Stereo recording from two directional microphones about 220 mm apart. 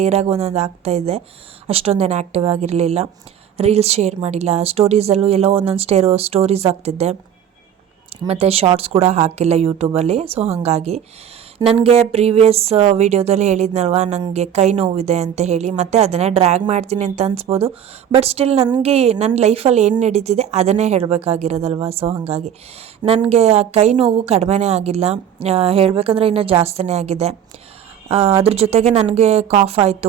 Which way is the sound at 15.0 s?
30° right (ahead or behind).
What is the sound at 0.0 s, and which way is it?
Speech, 30° right (ahead or behind).